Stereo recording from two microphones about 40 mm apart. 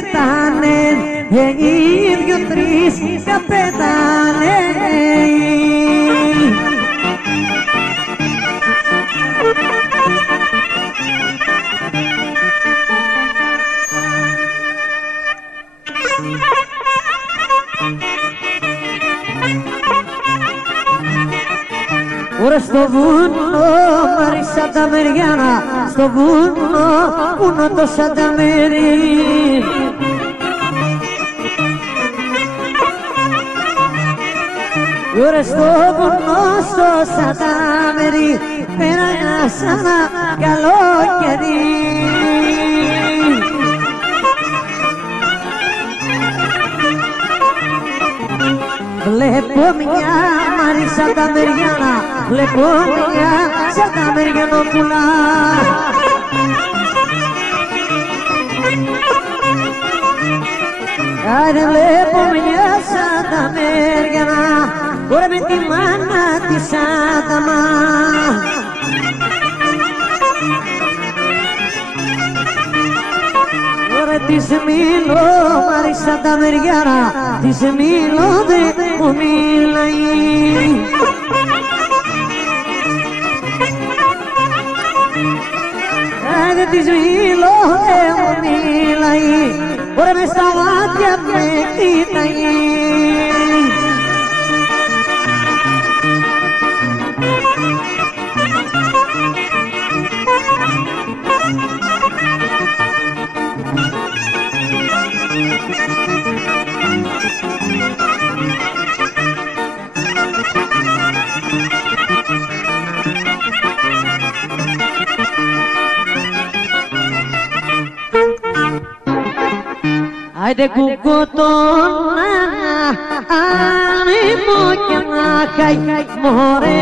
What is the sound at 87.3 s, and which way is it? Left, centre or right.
Music, centre.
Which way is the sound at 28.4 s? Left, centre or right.
Left.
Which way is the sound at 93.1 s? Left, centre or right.
Centre.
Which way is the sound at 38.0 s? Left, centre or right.
Centre.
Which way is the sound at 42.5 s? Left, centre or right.
Centre.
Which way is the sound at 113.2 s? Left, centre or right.
Left.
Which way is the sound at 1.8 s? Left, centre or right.
Left.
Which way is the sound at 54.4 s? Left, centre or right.
Centre.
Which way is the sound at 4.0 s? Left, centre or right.
Centre.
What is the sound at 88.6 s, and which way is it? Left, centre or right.
Music, centre.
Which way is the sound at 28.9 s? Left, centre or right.
Centre.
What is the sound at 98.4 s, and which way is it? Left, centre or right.
Music, centre.